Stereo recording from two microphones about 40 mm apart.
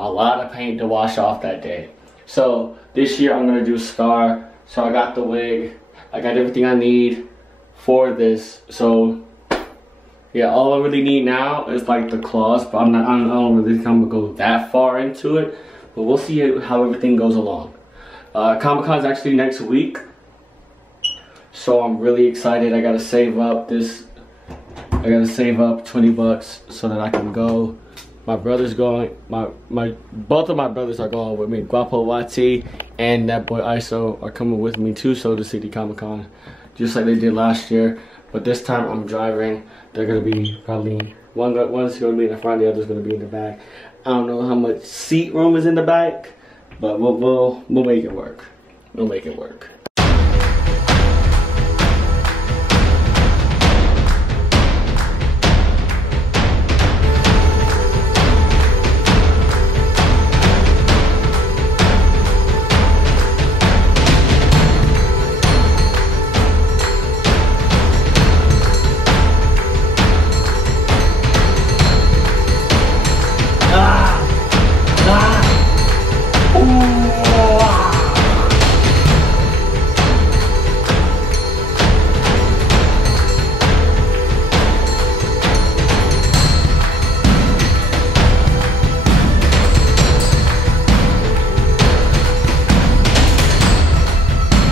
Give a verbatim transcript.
a lot of paint to wash off that day. So this year I'm gonna do Scar. So I got the wig, I got everything I need for this. So yeah, all I really need now is like the claws, but I'm not, I don't really think I'm gonna go that far into it. But we'll see how everything goes along. Uh, Comic-Con is actually next week, so I'm really excited. I gotta save up this. I gotta save up twenty bucks so that I can go. My brother's going. My my both of my brothers are going with me. Guapo Y T and that boy I S O are coming with me to Soda City Comic-Con, just like they did last year. But this time I'm driving. They're gonna be probably one. One's gonna be in the front, the other's gonna be in the back. I don't know how much seat room is in the back, but we'll we'll we'll make it work. We'll make it work.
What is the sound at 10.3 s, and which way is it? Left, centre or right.
Speech, centre.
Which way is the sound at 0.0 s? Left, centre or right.
Centre.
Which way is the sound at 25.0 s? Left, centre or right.
Centre.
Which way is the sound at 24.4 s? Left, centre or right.
Centre.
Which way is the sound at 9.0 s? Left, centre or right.
Centre.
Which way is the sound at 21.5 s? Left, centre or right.
Centre.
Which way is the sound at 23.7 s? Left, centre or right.
Centre.